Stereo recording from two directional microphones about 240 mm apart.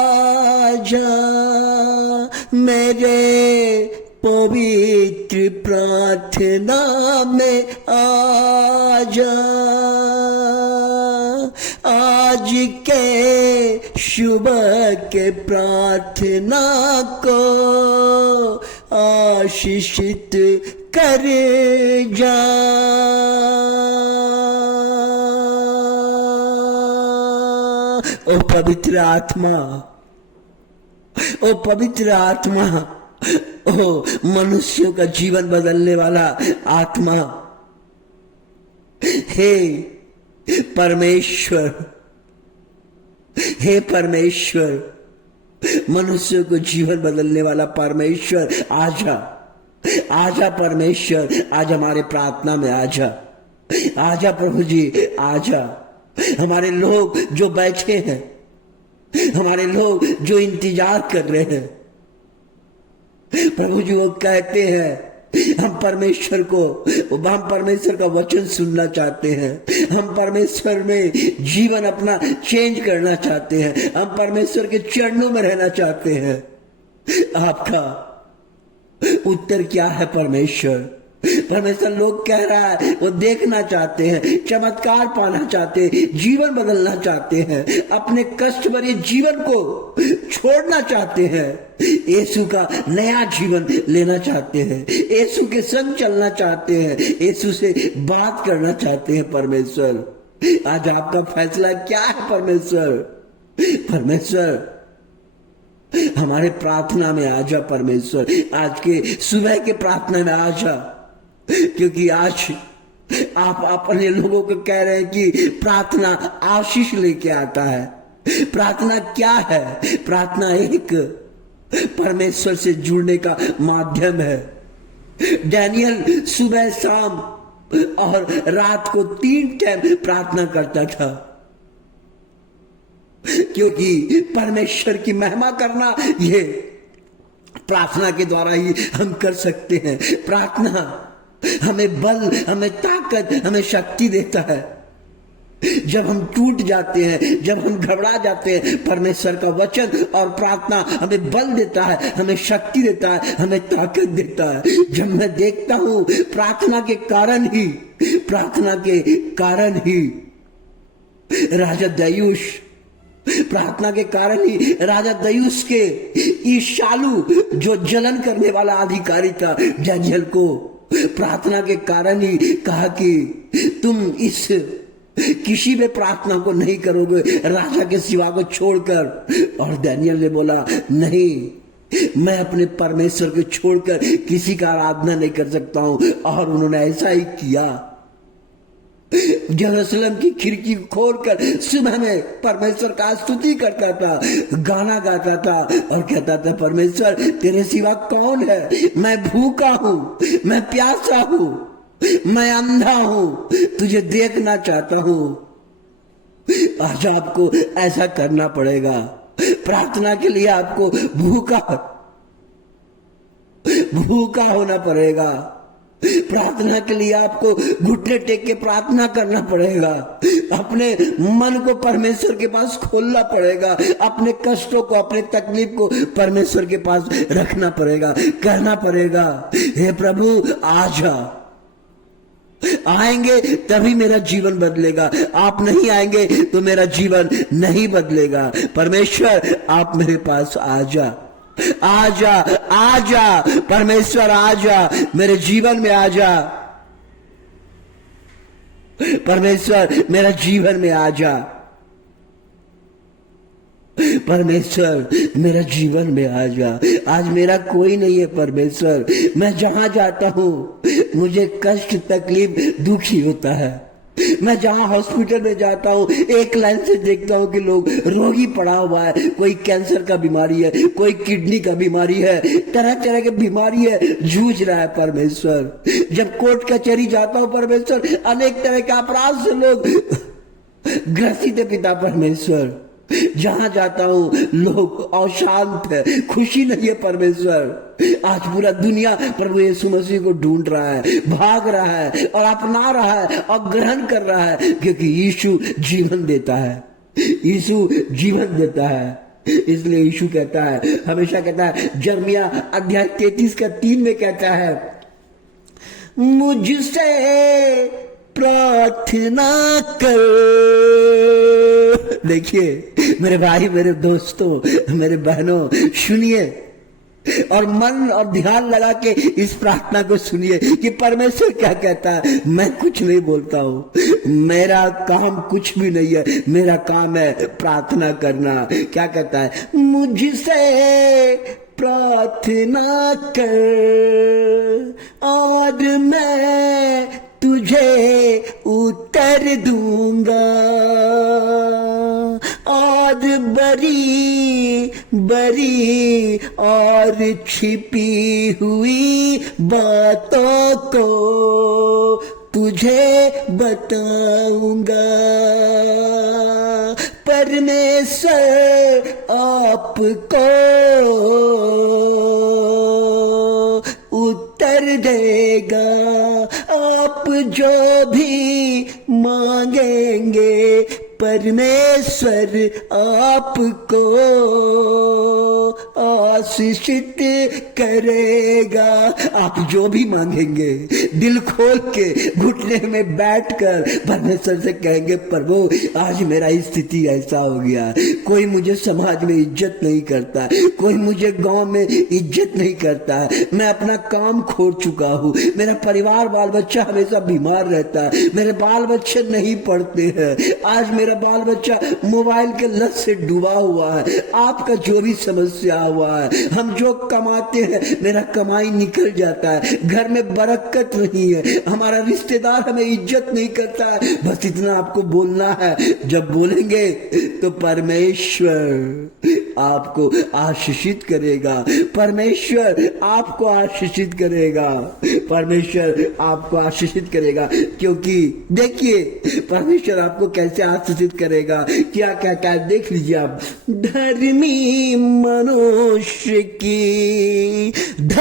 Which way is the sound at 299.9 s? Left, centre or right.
Right.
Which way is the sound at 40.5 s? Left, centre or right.
Right.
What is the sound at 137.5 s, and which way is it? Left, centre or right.
A man's voice, right.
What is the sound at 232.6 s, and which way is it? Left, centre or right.
A man's voice, right.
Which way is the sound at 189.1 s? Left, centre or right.
Right.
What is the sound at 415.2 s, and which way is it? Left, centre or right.
A man's voice, right.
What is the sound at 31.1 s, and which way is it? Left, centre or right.
Speech, right.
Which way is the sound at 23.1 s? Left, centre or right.
Right.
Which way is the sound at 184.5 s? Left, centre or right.
Right.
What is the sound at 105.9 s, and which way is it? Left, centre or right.
A man's voice, right.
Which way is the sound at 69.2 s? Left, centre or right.
Right.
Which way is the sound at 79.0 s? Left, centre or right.
Right.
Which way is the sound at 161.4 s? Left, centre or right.
Right.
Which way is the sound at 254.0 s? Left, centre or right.
Right.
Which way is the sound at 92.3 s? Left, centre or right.
Right.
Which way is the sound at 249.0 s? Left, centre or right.
Right.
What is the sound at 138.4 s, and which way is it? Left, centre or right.
A man's voice, right.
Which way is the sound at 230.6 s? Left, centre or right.
Right.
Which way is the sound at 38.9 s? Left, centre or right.
Right.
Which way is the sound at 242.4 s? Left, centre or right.
Right.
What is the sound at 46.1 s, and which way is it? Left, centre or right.
A man's voice, right.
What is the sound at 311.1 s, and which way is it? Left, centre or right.
A man's voice, right.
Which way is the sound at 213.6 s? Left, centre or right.
Right.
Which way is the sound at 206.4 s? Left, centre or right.
Right.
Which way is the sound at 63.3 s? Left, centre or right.
Right.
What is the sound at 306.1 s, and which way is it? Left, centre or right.
A man's voice, right.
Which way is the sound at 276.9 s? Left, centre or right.
Right.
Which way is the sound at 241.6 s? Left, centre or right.
Right.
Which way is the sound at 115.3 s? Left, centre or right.
Right.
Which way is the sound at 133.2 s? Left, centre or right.
Right.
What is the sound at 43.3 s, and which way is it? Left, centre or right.
A man's voice, right.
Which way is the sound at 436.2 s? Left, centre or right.
Right.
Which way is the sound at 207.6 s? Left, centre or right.
Right.